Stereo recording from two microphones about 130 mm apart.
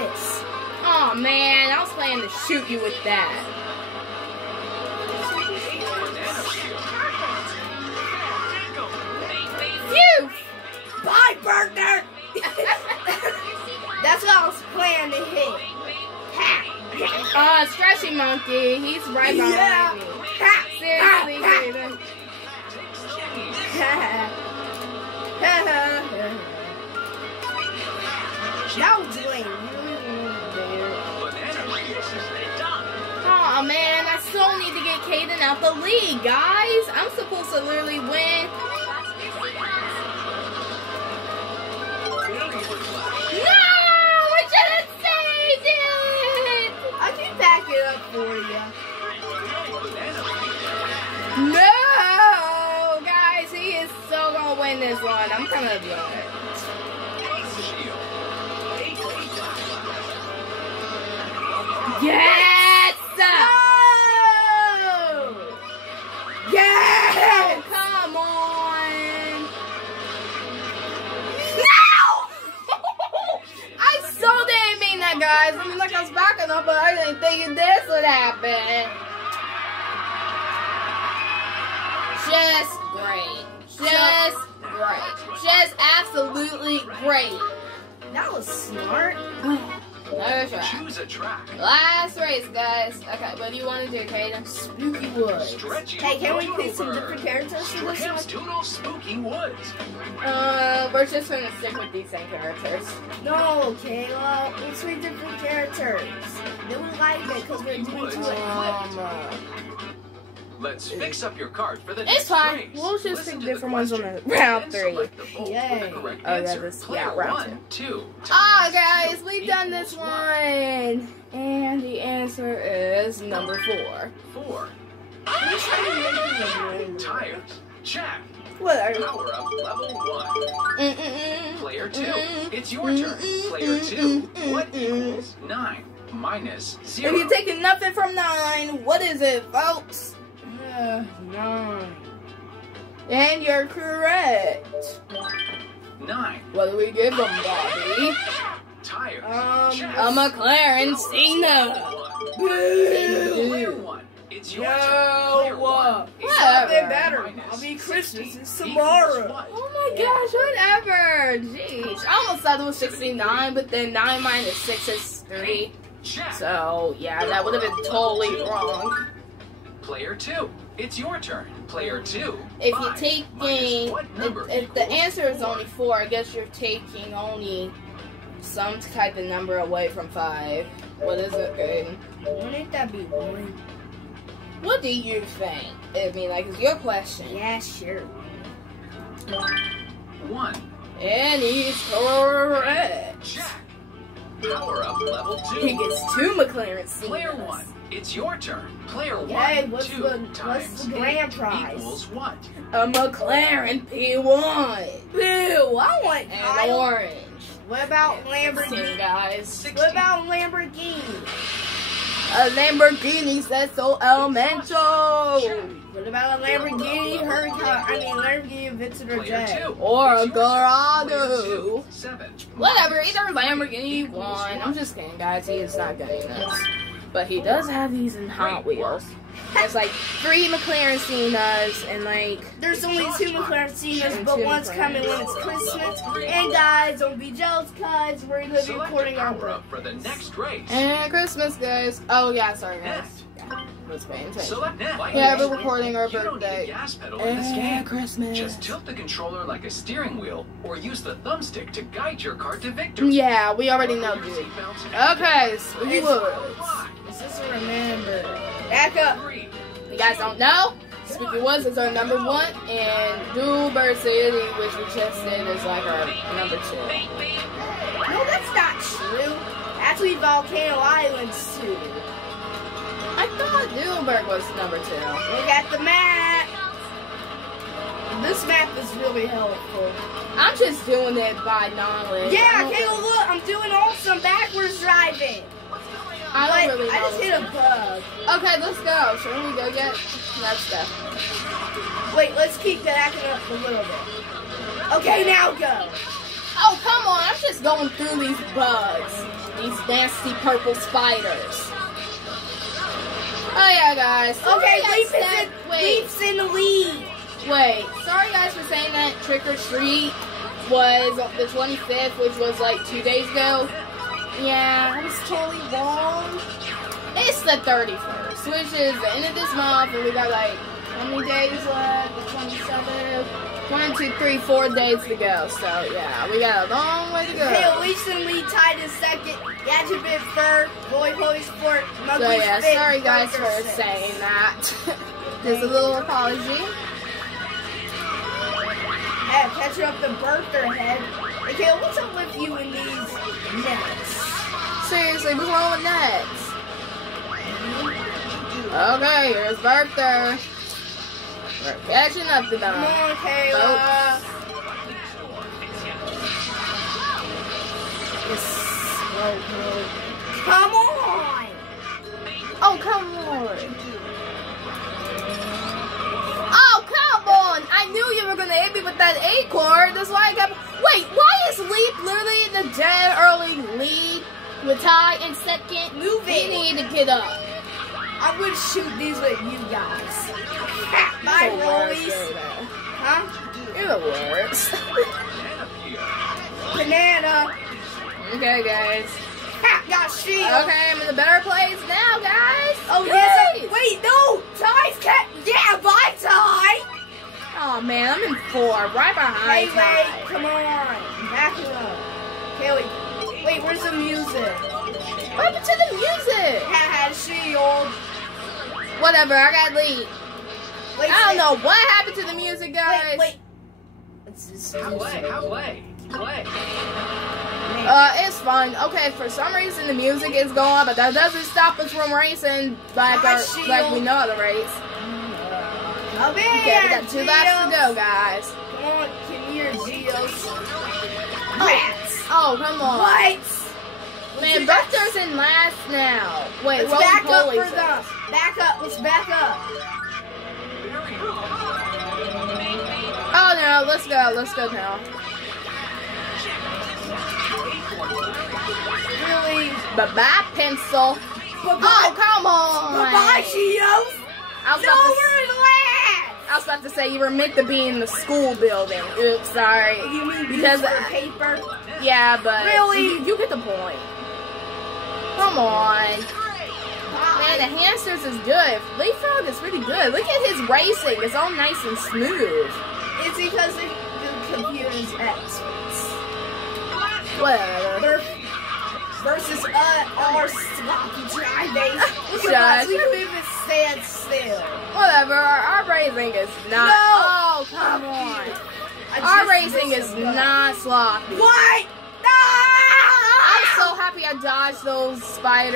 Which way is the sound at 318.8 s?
35° right (ahead or behind).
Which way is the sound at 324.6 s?
40° right (ahead or behind).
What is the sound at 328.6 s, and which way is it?
Speech, 90° left.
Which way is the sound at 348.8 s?
30° right (ahead or behind).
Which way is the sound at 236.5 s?
90° left.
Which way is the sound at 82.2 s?
40° right (ahead or behind).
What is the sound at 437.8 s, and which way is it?
A child's voice, 90° left.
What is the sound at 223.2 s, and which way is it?
Speech, centre (ahead or behind).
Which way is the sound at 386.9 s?
90° left.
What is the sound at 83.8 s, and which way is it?
Music, 40° right (ahead or behind).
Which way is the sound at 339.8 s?
90° left.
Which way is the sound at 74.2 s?
15° right (ahead or behind).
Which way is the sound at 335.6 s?
25° right (ahead or behind).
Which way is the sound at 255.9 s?
15° right (ahead or behind).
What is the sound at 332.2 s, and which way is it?
A woman's voice, 30° right (ahead or behind).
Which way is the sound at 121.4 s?
35° right (ahead or behind).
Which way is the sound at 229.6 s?
85° left.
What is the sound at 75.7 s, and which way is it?
A woman's voice, 25° right (ahead or behind).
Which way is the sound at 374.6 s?
40° right (ahead or behind).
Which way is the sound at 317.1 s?
35° right (ahead or behind).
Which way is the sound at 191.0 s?
35° right (ahead or behind).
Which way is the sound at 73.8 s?
35° right (ahead or behind).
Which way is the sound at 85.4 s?
35° right (ahead or behind).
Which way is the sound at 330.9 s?
90° left.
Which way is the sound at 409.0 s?
25° right (ahead or behind).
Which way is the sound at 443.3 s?
25° right (ahead or behind).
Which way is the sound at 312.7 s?
35° right (ahead or behind).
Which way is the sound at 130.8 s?
45° right (ahead or behind).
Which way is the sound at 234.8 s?
90° left.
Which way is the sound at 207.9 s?
90° left.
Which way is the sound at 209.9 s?
90° left.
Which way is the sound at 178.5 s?
40° right (ahead or behind).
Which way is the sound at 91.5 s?
35° right (ahead or behind).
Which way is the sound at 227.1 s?
30° right (ahead or behind).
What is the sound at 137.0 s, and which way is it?
A woman's voice, 20° right (ahead or behind).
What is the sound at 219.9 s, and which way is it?
A woman's voice, 35° right (ahead or behind).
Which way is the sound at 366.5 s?
30° right (ahead or behind).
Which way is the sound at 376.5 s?
35° right (ahead or behind).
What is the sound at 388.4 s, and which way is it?
A woman's voice, 25° right (ahead or behind).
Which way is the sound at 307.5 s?
30° right (ahead or behind).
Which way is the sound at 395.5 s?
90° left.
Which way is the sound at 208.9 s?
60° right (ahead or behind).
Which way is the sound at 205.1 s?
90° left.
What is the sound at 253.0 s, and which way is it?
A woman's voice, centre (ahead or behind).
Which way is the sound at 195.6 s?
15° right (ahead or behind).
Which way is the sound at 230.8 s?
15° right (ahead or behind).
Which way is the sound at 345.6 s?
25° right (ahead or behind).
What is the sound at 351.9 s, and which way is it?
A woman's voice, 30° right (ahead or behind).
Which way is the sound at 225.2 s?
35° right (ahead or behind).